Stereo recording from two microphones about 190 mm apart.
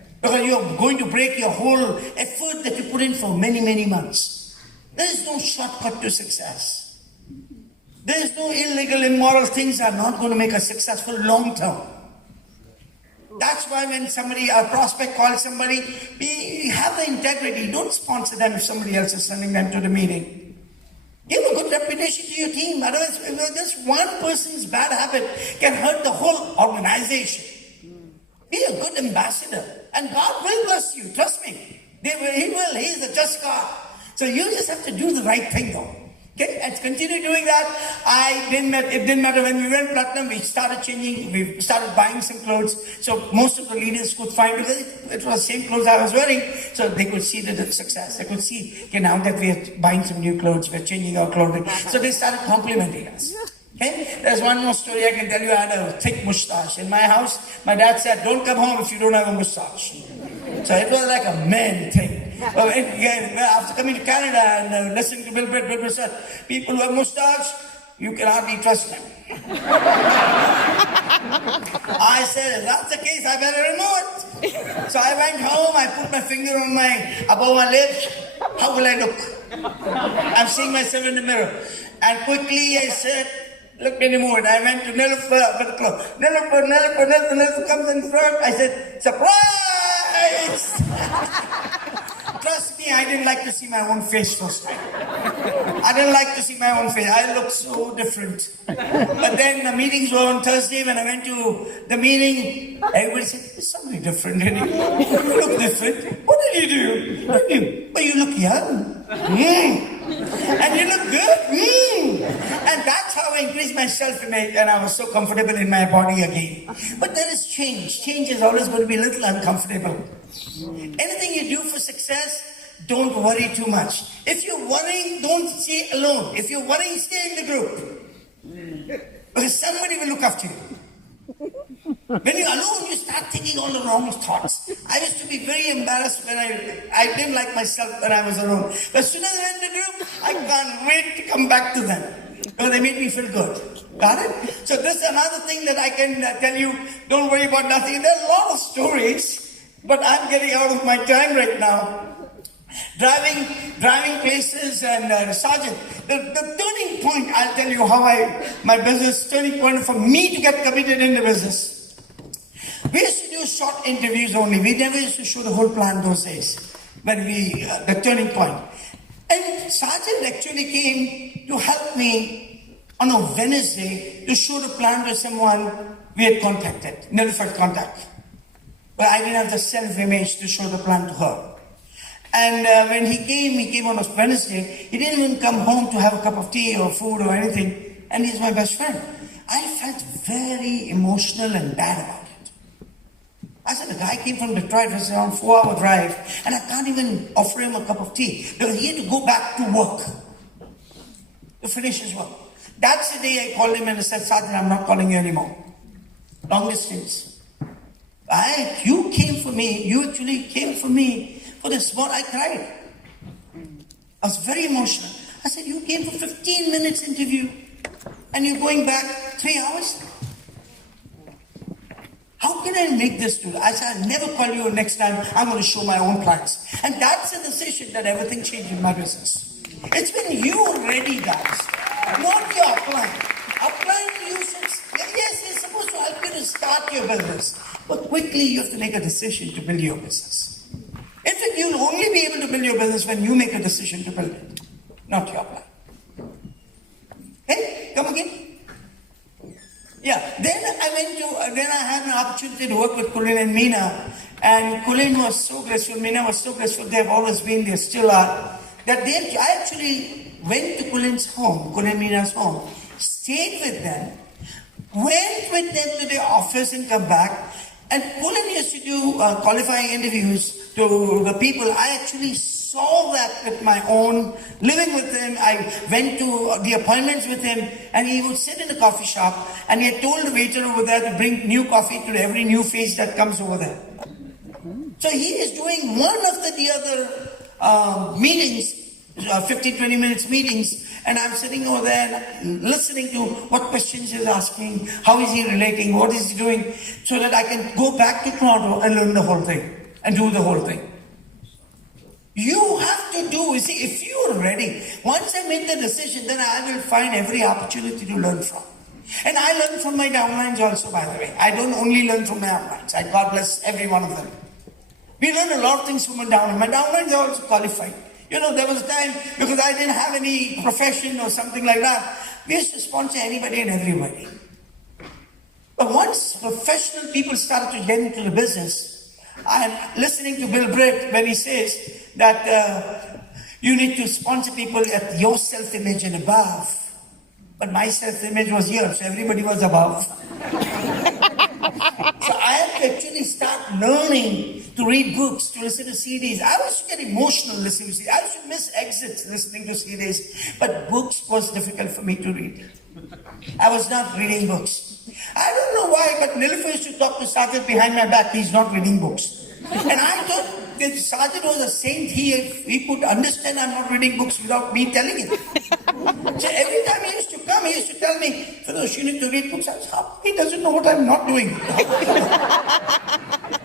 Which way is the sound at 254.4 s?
45° right (ahead or behind).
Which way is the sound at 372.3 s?
35° left (ahead or behind).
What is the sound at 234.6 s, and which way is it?
Run, 10° left (ahead or behind).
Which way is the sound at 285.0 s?
45° right (ahead or behind).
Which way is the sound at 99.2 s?
45° right (ahead or behind).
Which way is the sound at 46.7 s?
45° right (ahead or behind).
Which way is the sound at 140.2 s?
45° right (ahead or behind).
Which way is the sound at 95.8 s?
45° right (ahead or behind).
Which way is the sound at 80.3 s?
45° right (ahead or behind).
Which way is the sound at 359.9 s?
45° right (ahead or behind).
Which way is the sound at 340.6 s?
35° left (ahead or behind).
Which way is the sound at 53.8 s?
45° right (ahead or behind).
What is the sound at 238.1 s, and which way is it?
A woman's voice, 45° right (ahead or behind).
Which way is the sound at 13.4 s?
45° right (ahead or behind).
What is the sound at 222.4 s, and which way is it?
A man's voice, 45° right (ahead or behind).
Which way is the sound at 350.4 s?
45° right (ahead or behind).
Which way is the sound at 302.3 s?
45° right (ahead or behind).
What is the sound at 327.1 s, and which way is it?
Speech, 45° right (ahead or behind).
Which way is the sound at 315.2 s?
45° right (ahead or behind).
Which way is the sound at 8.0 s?
45° right (ahead or behind).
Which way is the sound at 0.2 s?
45° right (ahead or behind).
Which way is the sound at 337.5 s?
45° right (ahead or behind).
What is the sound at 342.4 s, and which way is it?
A woman's voice, 45° right (ahead or behind).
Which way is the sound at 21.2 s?
45° right (ahead or behind).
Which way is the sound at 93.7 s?
45° right (ahead or behind).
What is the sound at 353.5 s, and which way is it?
Speech, 45° right (ahead or behind).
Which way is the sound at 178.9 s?
45° right (ahead or behind).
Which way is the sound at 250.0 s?
45° right (ahead or behind).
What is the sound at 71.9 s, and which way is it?
A man's voice, 45° right (ahead or behind).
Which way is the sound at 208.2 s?
45° right (ahead or behind).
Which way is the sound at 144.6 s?
45° right (ahead or behind).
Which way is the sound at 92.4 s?
45° right (ahead or behind).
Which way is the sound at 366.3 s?
45° right (ahead or behind).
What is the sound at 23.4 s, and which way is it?
A man's voice, 45° right (ahead or behind).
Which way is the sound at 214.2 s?
45° right (ahead or behind).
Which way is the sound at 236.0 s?
45° right (ahead or behind).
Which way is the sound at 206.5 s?
45° right (ahead or behind).